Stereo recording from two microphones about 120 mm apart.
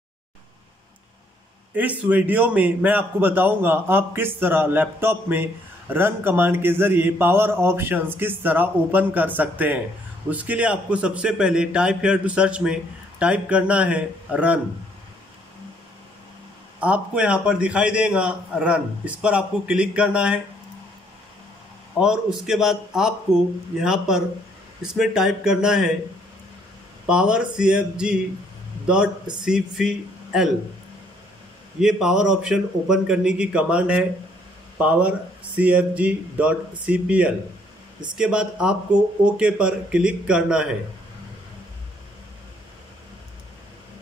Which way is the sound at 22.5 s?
5° right (ahead or behind).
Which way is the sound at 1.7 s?
10° right (ahead or behind).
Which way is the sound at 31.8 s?
5° right (ahead or behind).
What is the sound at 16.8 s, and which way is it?
A man's voice, 10° right (ahead or behind).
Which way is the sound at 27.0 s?
5° right (ahead or behind).